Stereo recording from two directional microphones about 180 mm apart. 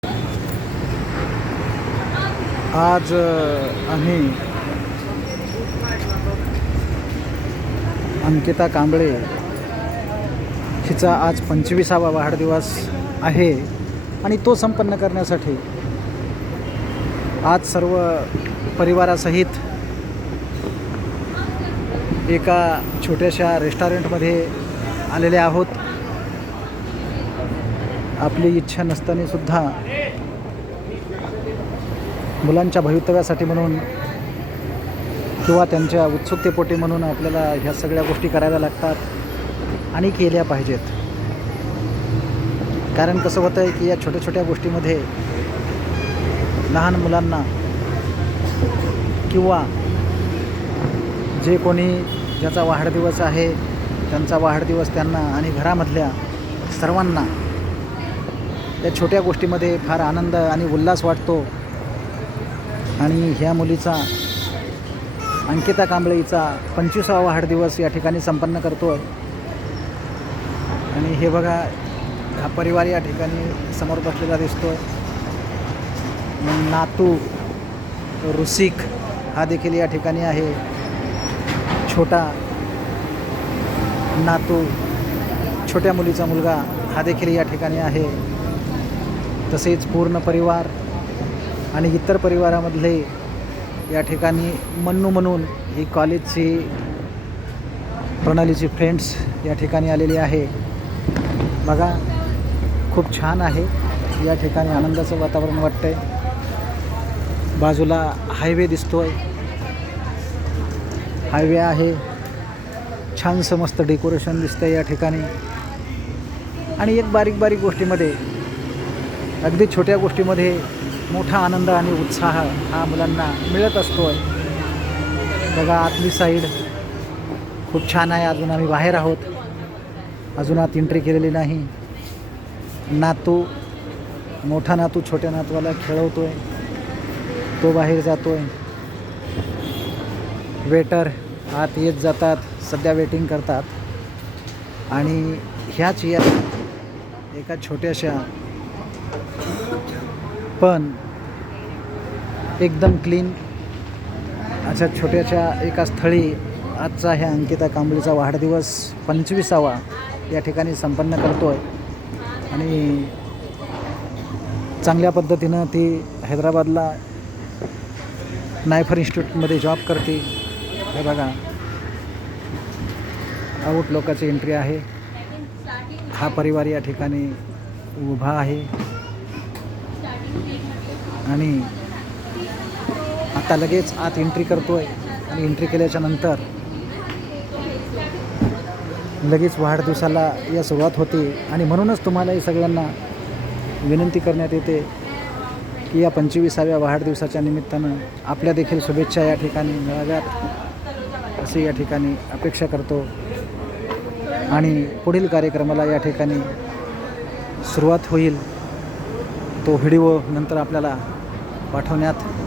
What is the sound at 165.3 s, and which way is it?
Speech, 10° right (ahead or behind).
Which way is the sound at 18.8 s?
5° left (ahead or behind).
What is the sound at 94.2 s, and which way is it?
Speech, centre (ahead or behind).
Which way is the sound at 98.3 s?
Centre (ahead or behind).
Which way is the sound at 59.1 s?
Centre (ahead or behind).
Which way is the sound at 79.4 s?
Centre (ahead or behind).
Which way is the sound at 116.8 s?
5° left (ahead or behind).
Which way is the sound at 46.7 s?
5° left (ahead or behind).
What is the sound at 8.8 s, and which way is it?
Speech, 10° left (ahead or behind).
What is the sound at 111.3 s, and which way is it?
Speech, 15° right (ahead or behind).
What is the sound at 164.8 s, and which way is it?
Speech, centre (ahead or behind).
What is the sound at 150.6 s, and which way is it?
Speech, 5° right (ahead or behind).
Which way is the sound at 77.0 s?
5° left (ahead or behind).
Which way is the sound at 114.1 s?
10° right (ahead or behind).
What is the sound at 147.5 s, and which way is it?
Speech, centre (ahead or behind).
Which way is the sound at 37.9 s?
10° left (ahead or behind).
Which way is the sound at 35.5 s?
20° right (ahead or behind).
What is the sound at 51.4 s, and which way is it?
Speech, 10° right (ahead or behind).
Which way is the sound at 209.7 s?
Centre (ahead or behind).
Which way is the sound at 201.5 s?
Centre (ahead or behind).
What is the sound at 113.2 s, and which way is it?
Speech, centre (ahead or behind).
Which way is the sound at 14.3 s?
20° left (ahead or behind).